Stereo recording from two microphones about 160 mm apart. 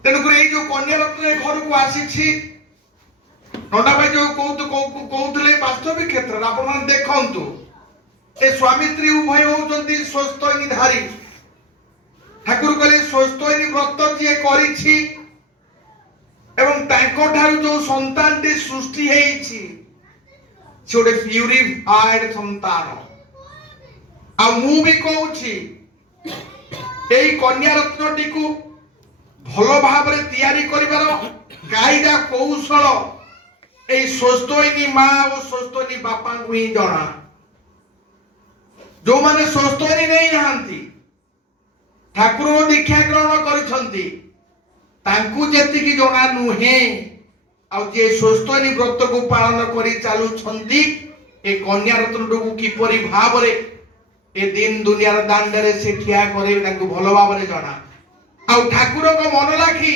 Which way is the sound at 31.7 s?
40° left (ahead or behind).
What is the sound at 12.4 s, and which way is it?
A man's voice, 45° left (ahead or behind).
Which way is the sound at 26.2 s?
35° left (ahead or behind).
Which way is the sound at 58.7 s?
40° left (ahead or behind).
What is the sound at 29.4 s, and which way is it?
A man's voice, 40° left (ahead or behind).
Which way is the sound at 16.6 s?
45° left (ahead or behind).